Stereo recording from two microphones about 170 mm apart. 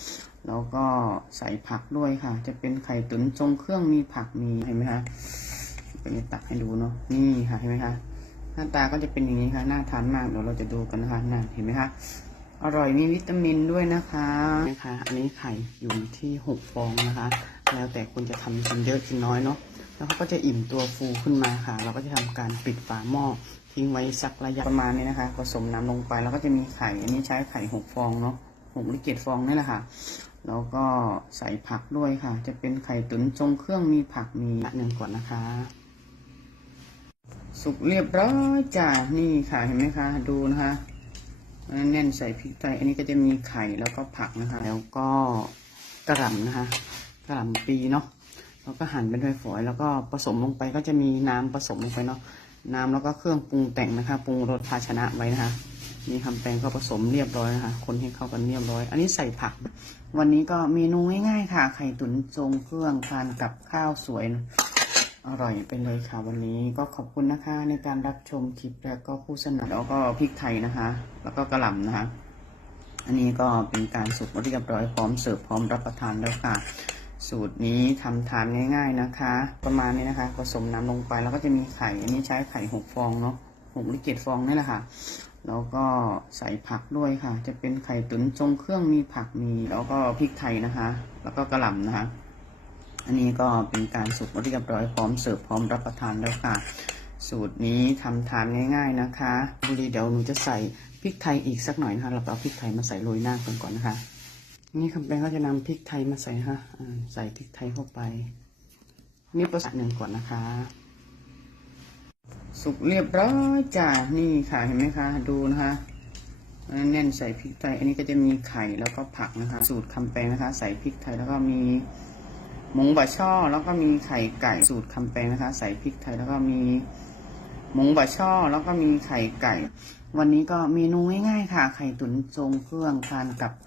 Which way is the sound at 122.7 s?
15° left (ahead or behind).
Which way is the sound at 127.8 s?
15° left (ahead or behind).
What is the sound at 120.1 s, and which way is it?
Speech, 20° left (ahead or behind).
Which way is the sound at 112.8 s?
20° left (ahead or behind).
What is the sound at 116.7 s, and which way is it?
Speech, 20° left (ahead or behind).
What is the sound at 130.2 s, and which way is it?
Speech, 15° left (ahead or behind).